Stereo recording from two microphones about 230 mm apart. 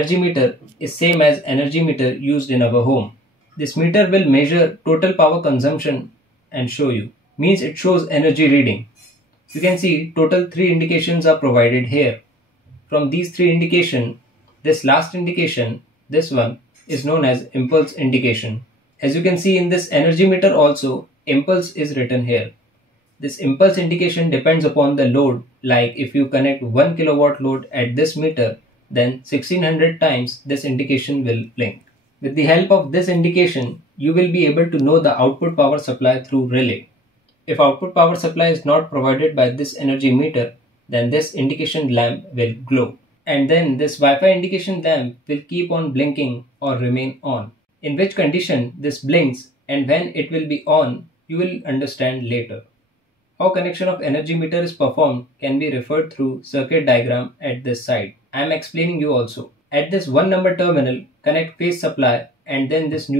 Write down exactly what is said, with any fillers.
Energy meter is same as energy meter used in our home. This meter will measure total power consumption and show you. Means it shows energy reading. You can see total three indications are provided here. From these three indications, this last indication, this one, is known as impulse indication. As you can see in this energy meter also, impulse is written here. This impulse indication depends upon the load, like if you connect one kilowatt load at this meter, then sixteen hundred times this indication will blink. With the help of this indication, you will be able to know the output power supply through relay. If output power supply is not provided by this energy meter, then this indication lamp will glow. And then this Wi-Fi indication lamp will keep on blinking or remain on. In which condition this blinks and when it will be on, you will understand later. How connection of energy meter is performed can be referred through circuit diagram at this side. I am explaining you also. At this one number terminal, connect phase supply and then this new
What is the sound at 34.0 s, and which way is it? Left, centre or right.
Speech, left.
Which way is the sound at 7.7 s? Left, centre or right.
Left.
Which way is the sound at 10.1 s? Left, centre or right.
Left.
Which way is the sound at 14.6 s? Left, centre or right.
Left.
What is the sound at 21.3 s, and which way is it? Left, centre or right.
Speech, left.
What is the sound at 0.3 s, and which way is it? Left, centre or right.
Speech, left.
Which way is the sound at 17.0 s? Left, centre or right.
Left.